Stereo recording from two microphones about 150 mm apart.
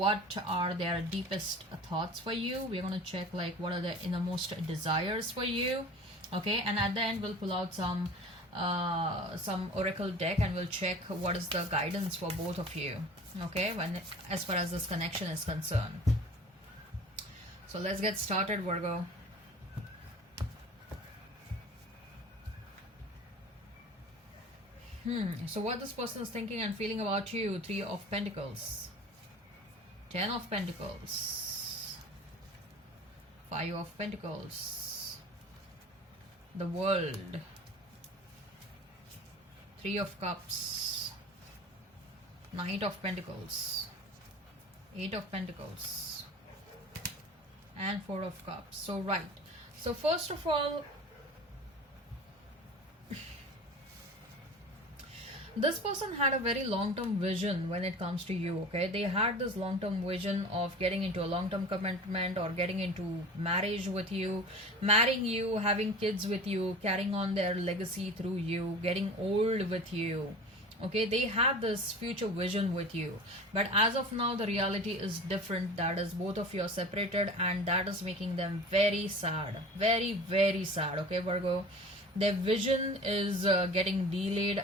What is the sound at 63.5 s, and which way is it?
A woman's voice, 40° right (ahead or behind).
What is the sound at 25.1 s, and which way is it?
Speech, 45° right (ahead or behind).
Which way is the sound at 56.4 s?
40° right (ahead or behind).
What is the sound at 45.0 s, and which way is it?
Speech, 40° right (ahead or behind).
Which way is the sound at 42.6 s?
45° right (ahead or behind).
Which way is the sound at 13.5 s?
45° right (ahead or behind).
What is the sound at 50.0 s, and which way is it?
Speech, 45° right (ahead or behind).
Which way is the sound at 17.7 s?
40° right (ahead or behind).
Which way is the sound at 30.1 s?
40° right (ahead or behind).